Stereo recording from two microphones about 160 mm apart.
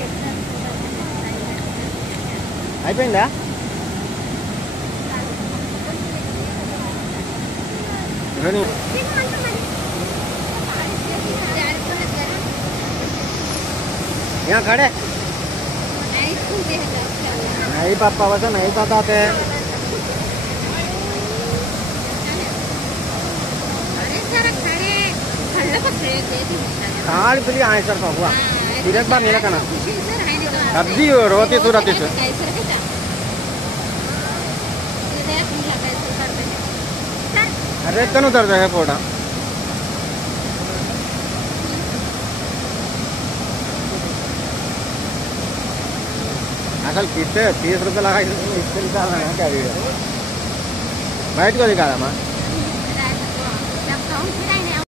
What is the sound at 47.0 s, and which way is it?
Speech, 15° right (ahead or behind).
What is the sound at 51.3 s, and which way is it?
Speech, 10° right (ahead or behind).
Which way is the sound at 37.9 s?
15° right (ahead or behind).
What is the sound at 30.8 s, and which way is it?
Speech, 5° right (ahead or behind).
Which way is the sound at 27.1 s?
20° right (ahead or behind).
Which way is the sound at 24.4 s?
70° right (ahead or behind).